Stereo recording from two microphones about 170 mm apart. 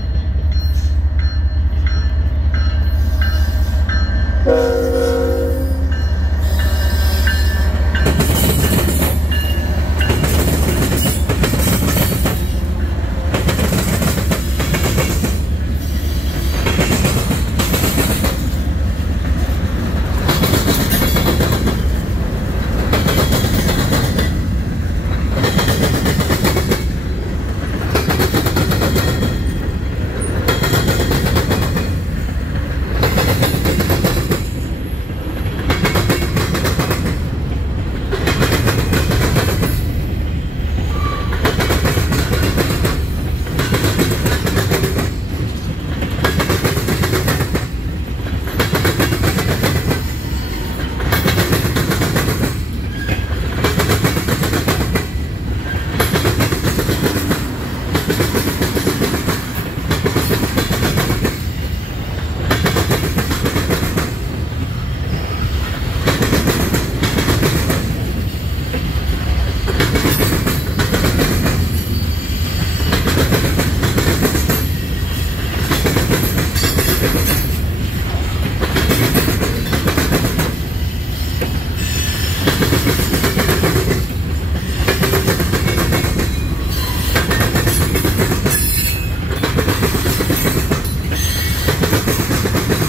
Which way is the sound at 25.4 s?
40° right (ahead or behind).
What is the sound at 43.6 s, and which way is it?
Train, 5° right (ahead or behind).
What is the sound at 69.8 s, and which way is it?
Train, 5° right (ahead or behind).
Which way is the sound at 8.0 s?
25° right (ahead or behind).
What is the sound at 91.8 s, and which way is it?
Train, 10° right (ahead or behind).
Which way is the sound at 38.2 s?
Centre (ahead or behind).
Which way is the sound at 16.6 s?
15° right (ahead or behind).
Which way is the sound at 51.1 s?
Centre (ahead or behind).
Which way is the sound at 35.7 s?
5° right (ahead or behind).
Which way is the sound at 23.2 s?
35° right (ahead or behind).